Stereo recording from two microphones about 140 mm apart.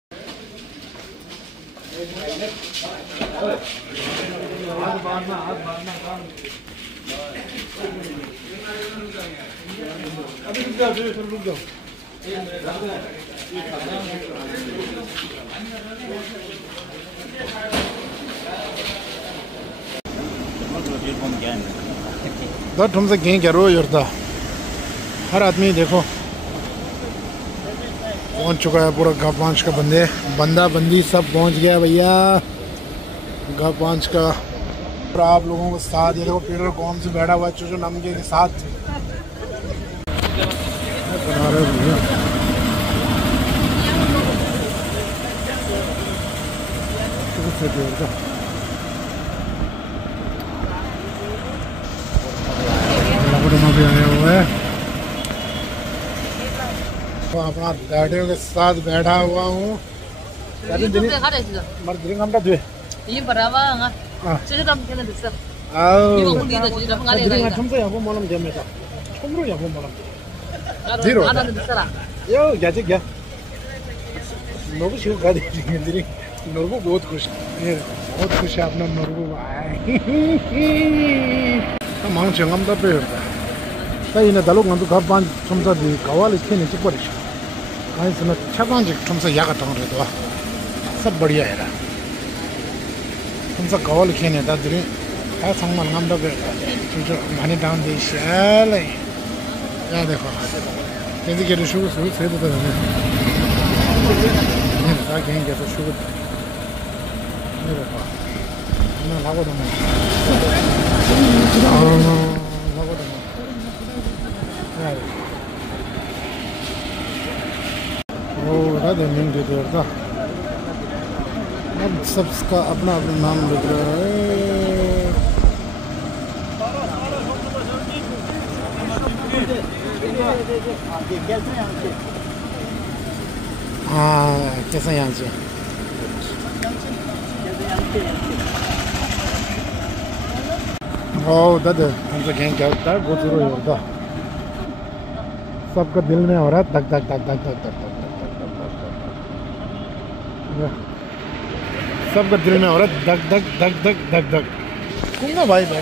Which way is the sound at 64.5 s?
20° left (ahead or behind).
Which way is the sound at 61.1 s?
30° left (ahead or behind).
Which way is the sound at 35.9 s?
10° right (ahead or behind).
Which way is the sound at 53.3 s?
5° left (ahead or behind).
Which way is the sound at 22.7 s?
Centre (ahead or behind).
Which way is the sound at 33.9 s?
35° left (ahead or behind).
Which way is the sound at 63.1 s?
30° left (ahead or behind).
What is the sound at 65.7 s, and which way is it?
Speech, 10° right (ahead or behind).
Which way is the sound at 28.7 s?
5° left (ahead or behind).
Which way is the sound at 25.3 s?
5° left (ahead or behind).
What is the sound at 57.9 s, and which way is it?
Speech, 5° right (ahead or behind).